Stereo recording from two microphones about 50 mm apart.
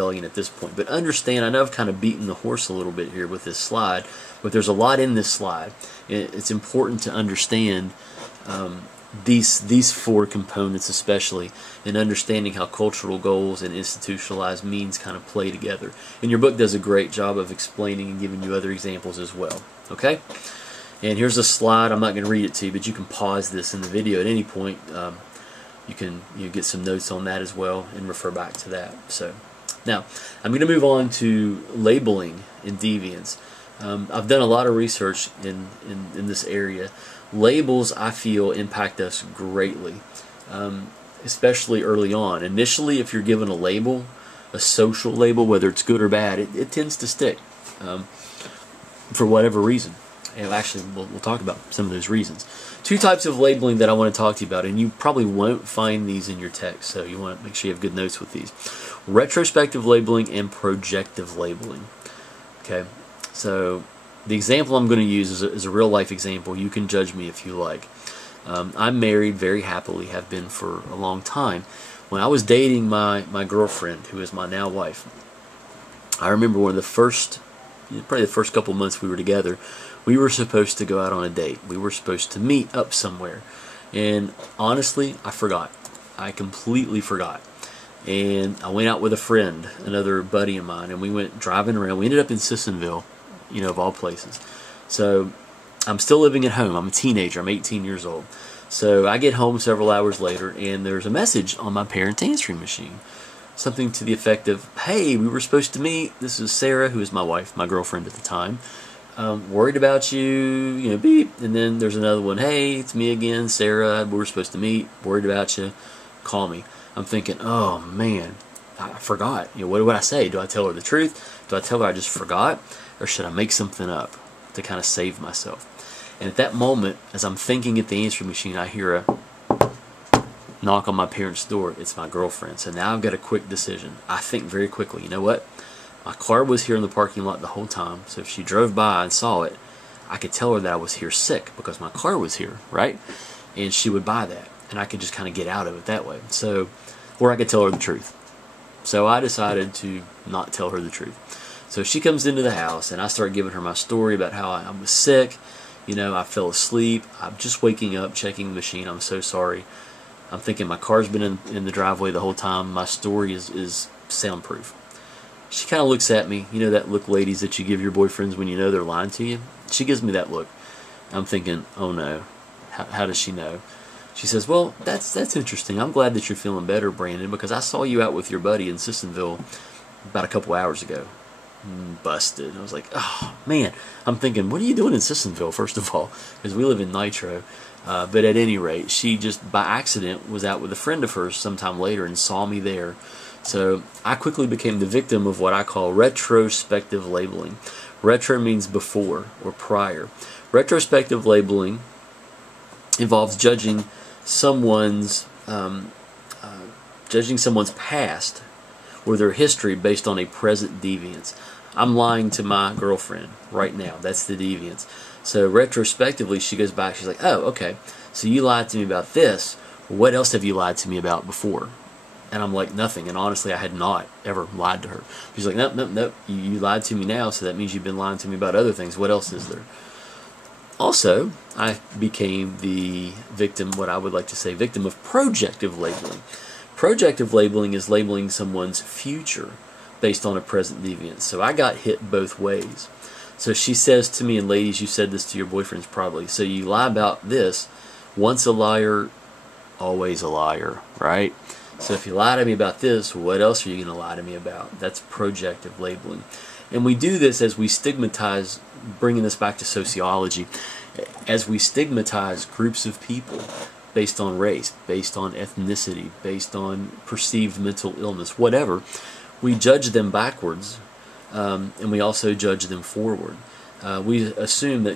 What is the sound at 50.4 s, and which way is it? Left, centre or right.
Speech, centre.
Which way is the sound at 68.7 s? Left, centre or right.
Centre.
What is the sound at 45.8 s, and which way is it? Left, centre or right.
Speech, left.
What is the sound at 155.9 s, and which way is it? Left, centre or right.
Speech, centre.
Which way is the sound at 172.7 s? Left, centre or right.
Centre.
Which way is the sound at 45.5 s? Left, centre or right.
Left.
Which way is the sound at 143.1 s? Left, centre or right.
Centre.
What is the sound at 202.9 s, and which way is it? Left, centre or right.
Speech, centre.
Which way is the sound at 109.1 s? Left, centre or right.
Centre.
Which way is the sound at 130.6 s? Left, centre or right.
Centre.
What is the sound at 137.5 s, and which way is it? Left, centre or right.
Speech, centre.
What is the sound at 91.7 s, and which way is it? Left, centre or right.
Speech, centre.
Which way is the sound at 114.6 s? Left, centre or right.
Centre.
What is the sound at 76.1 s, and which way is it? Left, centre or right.
Speech, centre.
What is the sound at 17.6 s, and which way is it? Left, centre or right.
Speech, left.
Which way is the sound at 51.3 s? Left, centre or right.
Left.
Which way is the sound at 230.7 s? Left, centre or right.
Centre.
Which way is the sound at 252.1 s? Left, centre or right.
Centre.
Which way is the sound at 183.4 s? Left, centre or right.
Left.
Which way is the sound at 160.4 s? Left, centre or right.
Centre.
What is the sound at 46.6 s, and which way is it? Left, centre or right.
Speech, centre.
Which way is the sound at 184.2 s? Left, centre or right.
Centre.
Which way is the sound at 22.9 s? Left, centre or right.
Centre.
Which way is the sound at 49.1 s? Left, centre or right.
Left.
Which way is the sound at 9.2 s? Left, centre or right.
Centre.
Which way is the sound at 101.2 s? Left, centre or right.
Centre.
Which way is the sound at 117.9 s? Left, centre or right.
Left.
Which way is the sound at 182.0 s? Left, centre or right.
Centre.